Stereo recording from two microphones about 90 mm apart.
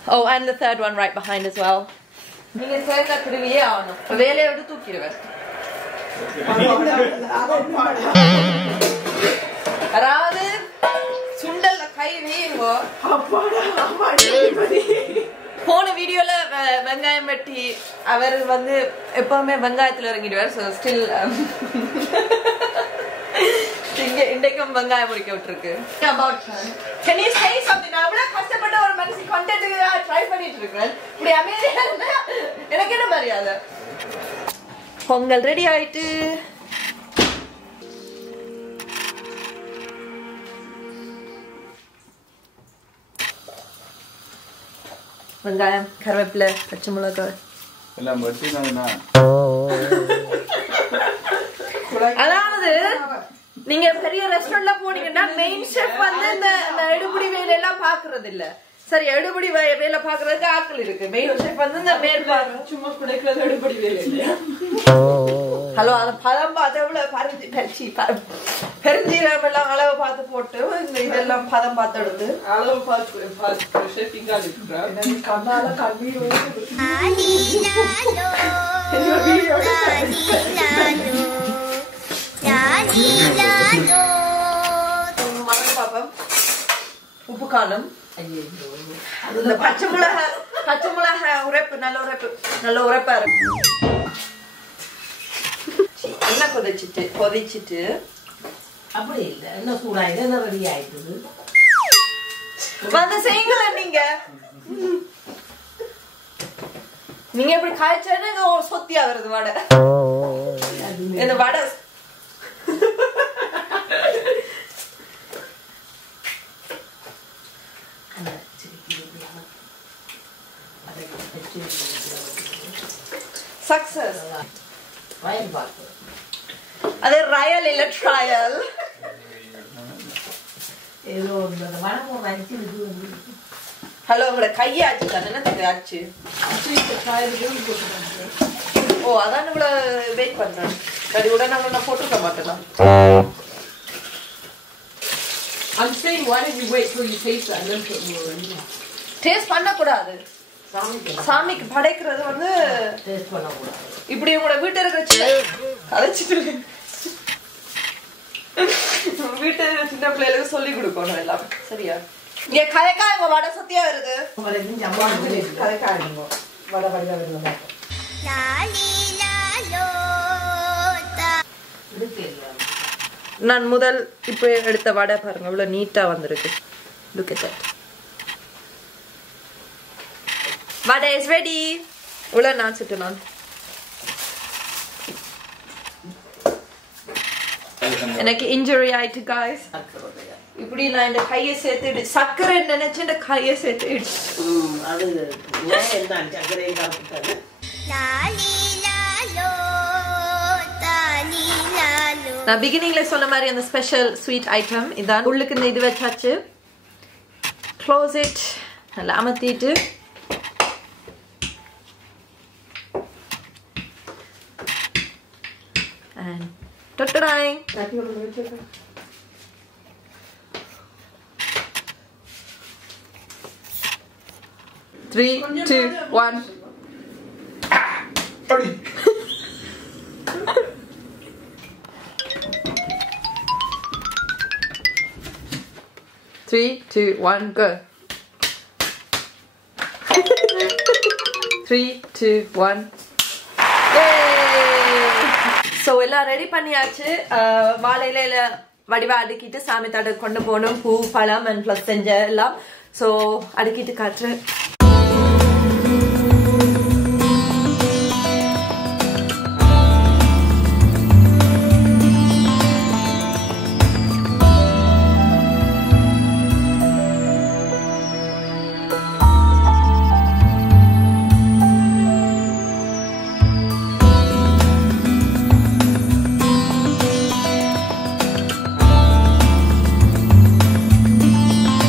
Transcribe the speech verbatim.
Oh, and the third one right behind as well. Ingen säger att du ger honom. Vad är det du tog i det väl? அதாவது சுண்டல்ல கை வீங்கோ அப்பாடா அம்மா நீ போன வீடியோல வெங்காயம் வெட்டி அவர் வந்து எப்பவுமே வெங்காயத்துல இறங்கிடுவார். சோ ஸ்டில் இங்க இன்றைக்கும் வெங்காயம் முடிக்க விட்டுருக்கு. About can you say something? நான் அவ்வளவு கஷ்டப்பட்டு ஒரு மனுஷி கண்டென்ட் ட்ரை பண்ணிட்டு இருக்கேன். இப்படி அமைதியா இருந்தா எனக்கு என்ன மரியாதை? பொங்கல் ரெடி ஆயிட்டு வெங்காயம் கருவேப்பிலை பச்சை மிளகாய் எல்லாம் வெட்டினாங்கனா அதாவது நீங்க பெரிய ரெஸ்டாரண்ட்ல போனீங்கன்னா மெயின் செஃப் வந்து இந்த எடுபடி வேலை எல்லாம் பாக்குறது இல்ல. சரி, எடுபடி வேலை பாக்குறதுக்கு ஆட்கள் இருக்கு. மெயின் செஃப் வந்து இந்த மேற்பார்வை சும்மா குடைக்கிறது எடுபடி வேலை இல்லையா? ஹலோ, அந்த பழம் பார்த்து எவ்வளவு பறிஞ்சி பறிச்சி பெருஞ்சீரம் எல்லாம் அளவு பார்த்து போட்டு இந்த இதெல்லாம் பதம் பார்த்து எடுத்து அளவு பார்த்து ஷெஃப் இங்கால இருக்கிறார். கண்ணால கண்ணீர் பாப்பம் உப்பு காலம். இந்த பச்சை மிளகா பச்சை மிளகா உரைப்பு நல்ல உரைப்பு நல்ல உரைப்பா இருக்கு. என்ன கொதிச்சுட்டு கொதிச்சுட்டு அப்படி இல்ல, என்ன சூடாயிது, என்ன ரெடி ஆயிடுது வந்து செய்யுங்கள. நீங்க நீங்க இப்படி காய்ச்சா சொத்தியா வருது வடை. இந்த வடை சக்சஸ். அது ராயல் இல்ல ட்ரையல். ஹலோ, உங்களோட கையை ஆச்சு தானே ஆச்சு. ஓ, அதான் உங்களை வெயிட் பண்றேன். சரி, உடனே நான் போட்டுக்க மாட்டேன். I'm saying why did you wait till you taste that and then put more in? Taste பண்ண கூடாது. சாமிக்கு படைக்கிறது வந்து டேஸ்ட் பண்ண கூடாது. இப்படி உங்களோட வீட்டுல இருக்கிற அதைச்சிட்டு வீட்டுல சின்ன பிள்ளைகளுக்கு சொல்லி கொடுக்கணும் எல்லாம். சரியா? இங்க கதைக்காயங்க வடை சத்தியா வருது. கதைக்காயங்க வடை வடிவா வருது. நான் முதல் இப்ப எடுத்த வடை பாருங்க, இவ்வளவு நீட்டா வந்திருக்கு. Look at that. Vada is ready. இவ்வளவு நான் சுட்டு நான் எனக்கு இன்ஜுரி ஆயிட்டு guys. இப்படி நான் இந்த கையை சேர்த்து சக்கரை நினைச்சு இந்த கையை சேர்த்து அது என்ன சக்கரை காப்பிட்டாங்க. நான் பிகினிங்ல சொன்ன மாதிரி அந்த ஸ்பெஷல் ஸ்வீட் ஐட்டம் இதான். உள்ளுக்கு இந்த இது வச்சாச்சு. Close it. நல்லா அமர்த்திட்டு and totodai three two one three two one go. three two one. So எல்லாம் ரெடி பண்ணியாச்சு. வாழை இலையில வடிவா அடுக்கிட்டு சாமி தடை கொண்டு போகணும். பூ பழம் அண்ட் பிளஸ் செஞ்ச எல்லாம். ஸோ அடுக்கிட்டு காற்று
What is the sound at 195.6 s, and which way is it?
A woman's voice, 10° left (ahead or behind).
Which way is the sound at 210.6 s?
15° right (ahead or behind).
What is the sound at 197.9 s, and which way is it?
Music, centre (ahead or behind).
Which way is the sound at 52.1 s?
15° left (ahead or behind).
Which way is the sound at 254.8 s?
Centre (ahead or behind).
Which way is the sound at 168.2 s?
Centre (ahead or behind).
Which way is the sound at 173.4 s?
10° left (ahead or behind).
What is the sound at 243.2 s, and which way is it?
Applause, centre (ahead or behind).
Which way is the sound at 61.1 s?
5° left (ahead or behind).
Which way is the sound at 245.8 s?
20° left (ahead or behind).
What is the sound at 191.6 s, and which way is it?
A woman's voice, centre (ahead or behind).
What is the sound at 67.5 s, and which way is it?
A woman's voice, 20° left (ahead or behind).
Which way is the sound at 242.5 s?
20° left (ahead or behind).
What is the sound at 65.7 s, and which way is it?
Speech, 20° left (ahead or behind).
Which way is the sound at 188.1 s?
5° left (ahead or behind).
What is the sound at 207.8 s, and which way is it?
A woman's voice, 10° left (ahead or behind).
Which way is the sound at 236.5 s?
30° left (ahead or behind).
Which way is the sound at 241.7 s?
10° left (ahead or behind).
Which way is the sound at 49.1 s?
Centre (ahead or behind).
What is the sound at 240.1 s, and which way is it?
Music, centre (ahead or behind).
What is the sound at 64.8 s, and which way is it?
Music, centre (ahead or behind).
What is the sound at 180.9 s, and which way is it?
A woman's voice, 5° left (ahead or behind).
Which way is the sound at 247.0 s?
5° left (ahead or behind).